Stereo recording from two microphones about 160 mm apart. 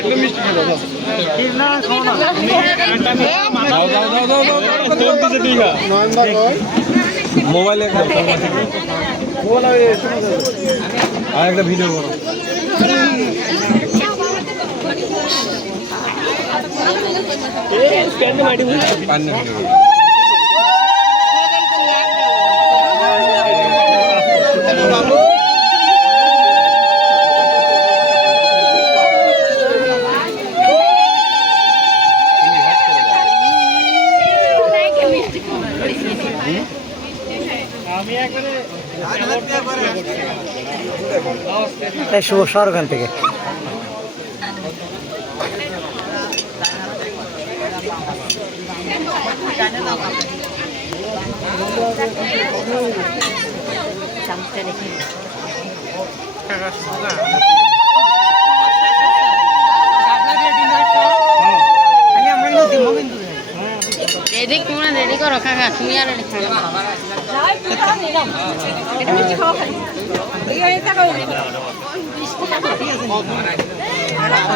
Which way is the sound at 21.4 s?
50° right (ahead or behind).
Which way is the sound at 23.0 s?
15° right (ahead or behind).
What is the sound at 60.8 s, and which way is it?
Siren, 10° right (ahead or behind).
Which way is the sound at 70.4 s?
35° right (ahead or behind).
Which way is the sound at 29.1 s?
35° right (ahead or behind).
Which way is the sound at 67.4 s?
35° right (ahead or behind).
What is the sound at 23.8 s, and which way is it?
Emergency vehicle, 40° right (ahead or behind).